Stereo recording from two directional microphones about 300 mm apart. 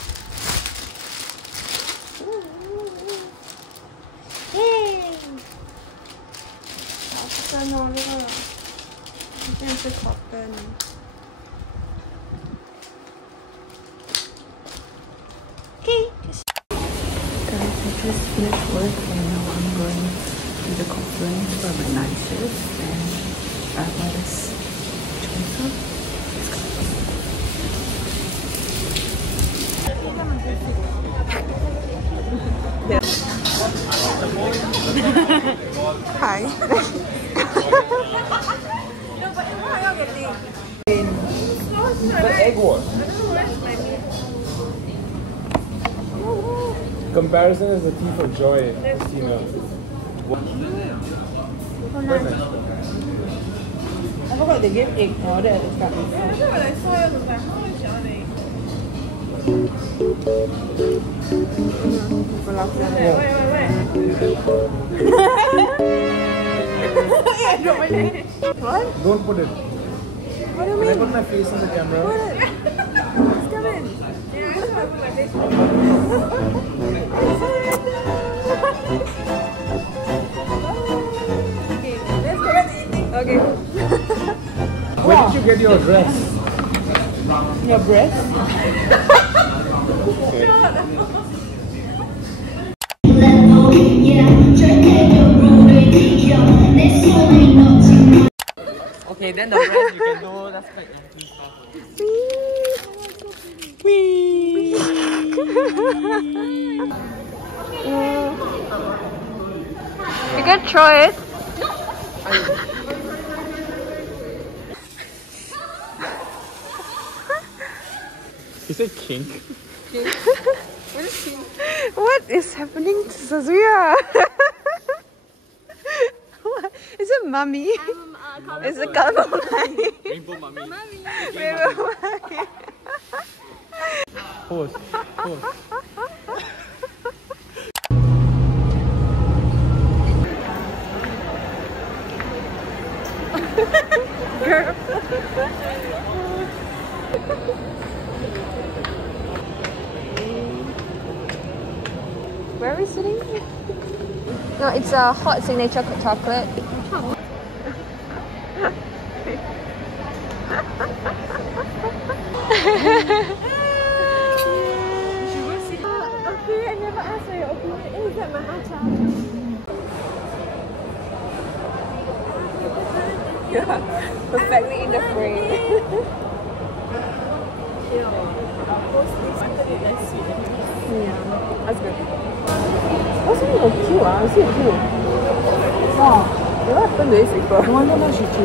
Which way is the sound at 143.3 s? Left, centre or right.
Centre.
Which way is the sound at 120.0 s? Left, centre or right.
Centre.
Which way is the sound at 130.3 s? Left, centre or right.
Centre.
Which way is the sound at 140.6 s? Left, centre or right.
Centre.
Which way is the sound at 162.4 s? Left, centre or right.
Centre.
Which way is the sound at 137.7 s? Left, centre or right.
Centre.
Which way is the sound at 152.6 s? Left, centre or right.
Centre.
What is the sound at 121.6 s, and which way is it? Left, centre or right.
Speech, centre.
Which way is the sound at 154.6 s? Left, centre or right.
Centre.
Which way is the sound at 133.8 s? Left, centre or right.
Centre.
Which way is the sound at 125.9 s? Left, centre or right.
Centre.